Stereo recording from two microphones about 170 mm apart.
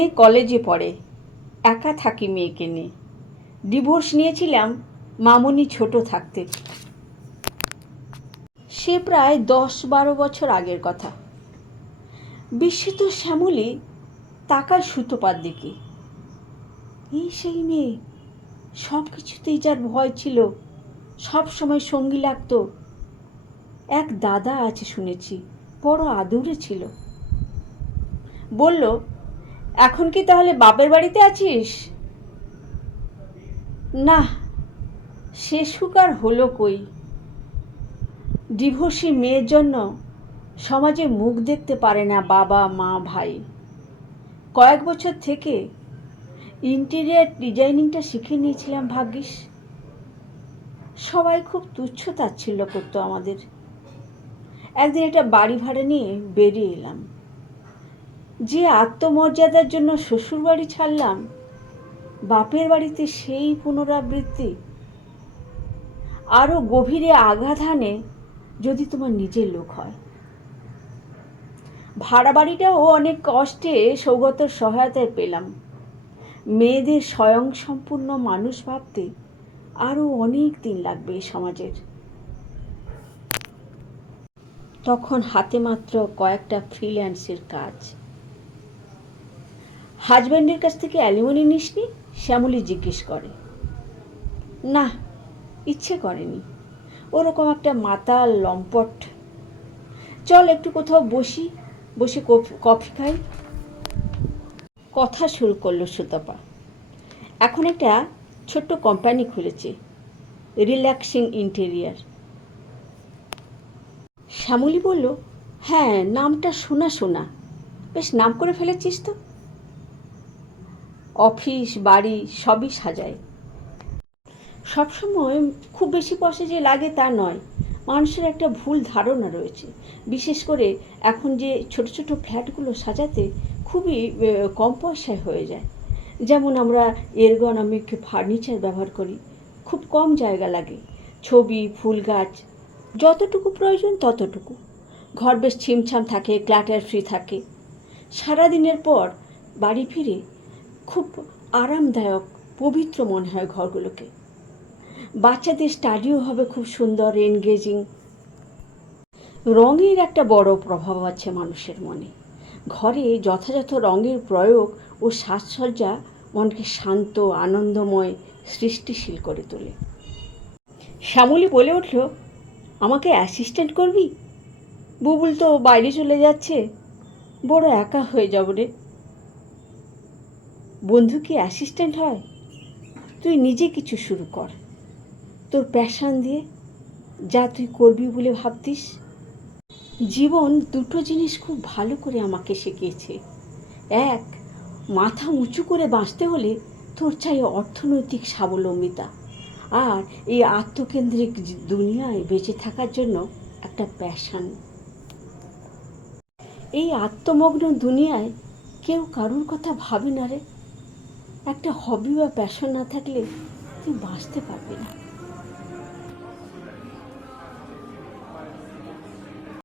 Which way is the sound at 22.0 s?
35° left (ahead or behind).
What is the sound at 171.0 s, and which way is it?
A woman's voice, 40° left (ahead or behind).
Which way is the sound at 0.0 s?
35° left (ahead or behind).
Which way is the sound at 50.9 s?
35° left (ahead or behind).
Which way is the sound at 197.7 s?
35° left (ahead or behind).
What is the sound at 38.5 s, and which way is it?
A woman's voice, 35° left (ahead or behind).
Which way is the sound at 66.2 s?
35° left (ahead or behind).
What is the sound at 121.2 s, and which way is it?
A woman's voice, 30° left (ahead or behind).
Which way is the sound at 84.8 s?
35° left (ahead or behind).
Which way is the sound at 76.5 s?
35° left (ahead or behind).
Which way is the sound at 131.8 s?
35° left (ahead or behind).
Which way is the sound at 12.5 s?
30° left (ahead or behind).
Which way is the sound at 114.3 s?
35° left (ahead or behind).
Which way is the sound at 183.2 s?
40° left (ahead or behind).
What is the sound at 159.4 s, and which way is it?
A woman's voice, 35° left (ahead or behind).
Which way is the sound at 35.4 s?
35° left (ahead or behind).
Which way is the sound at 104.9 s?
35° left (ahead or behind).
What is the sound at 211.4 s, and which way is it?
A woman's voice, 35° left (ahead or behind).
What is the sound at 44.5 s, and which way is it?
A woman's voice, 35° left (ahead or behind).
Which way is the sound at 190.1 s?
35° left (ahead or behind).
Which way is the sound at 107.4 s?
35° left (ahead or behind).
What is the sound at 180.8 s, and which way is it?
Speech, 40° left (ahead or behind).